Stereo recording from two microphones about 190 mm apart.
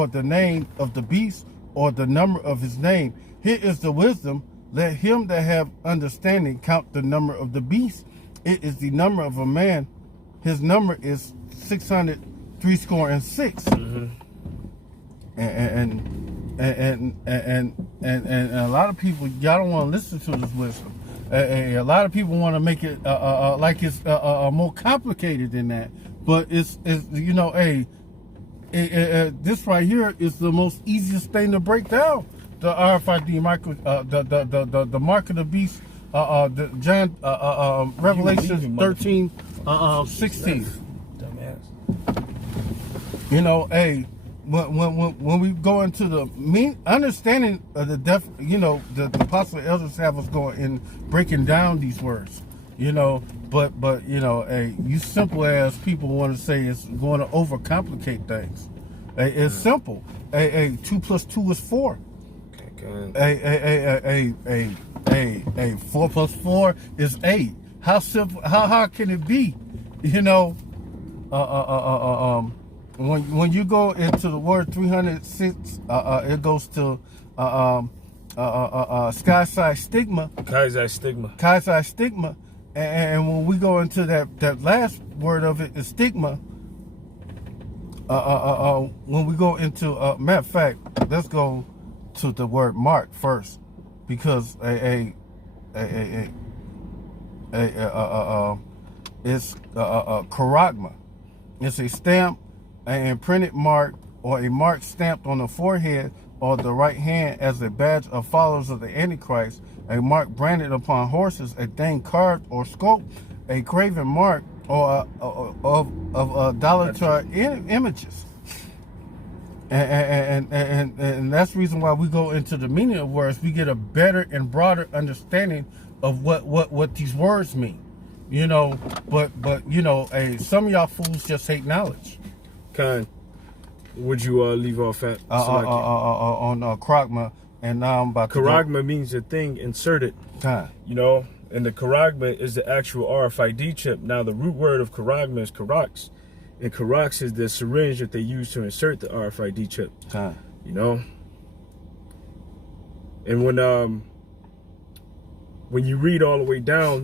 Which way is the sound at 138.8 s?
20° right (ahead or behind).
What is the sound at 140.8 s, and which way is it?
Speech, 30° right (ahead or behind).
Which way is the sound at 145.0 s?
25° right (ahead or behind).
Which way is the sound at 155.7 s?
20° right (ahead or behind).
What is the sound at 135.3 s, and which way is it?
Speech, 10° left (ahead or behind).